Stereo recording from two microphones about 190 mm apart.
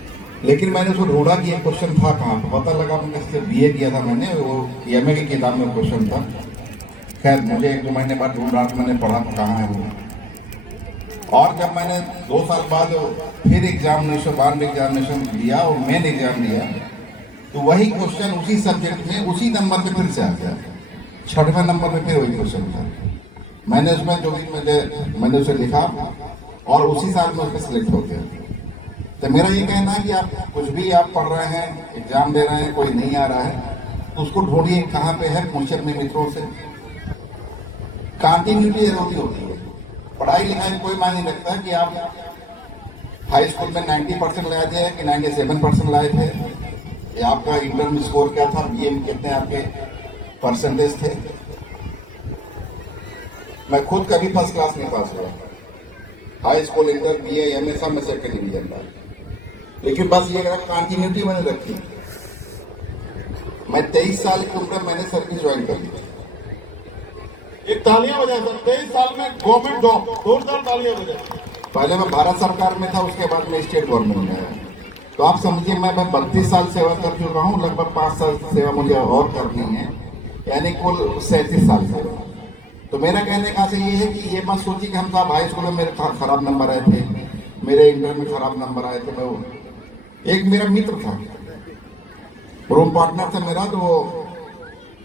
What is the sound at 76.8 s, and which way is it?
Speech, 40° left (ahead or behind).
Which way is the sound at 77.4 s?
15° left (ahead or behind).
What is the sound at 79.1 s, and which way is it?
A man's voice, 15° left (ahead or behind).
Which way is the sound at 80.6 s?
15° left (ahead or behind).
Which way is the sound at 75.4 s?
15° left (ahead or behind).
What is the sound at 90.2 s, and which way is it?
A man's voice, 15° left (ahead or behind).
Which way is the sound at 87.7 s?
15° left (ahead or behind).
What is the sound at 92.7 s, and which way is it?
A man's voice, 15° left (ahead or behind).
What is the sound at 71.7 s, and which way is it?
A man's voice, 15° left (ahead or behind).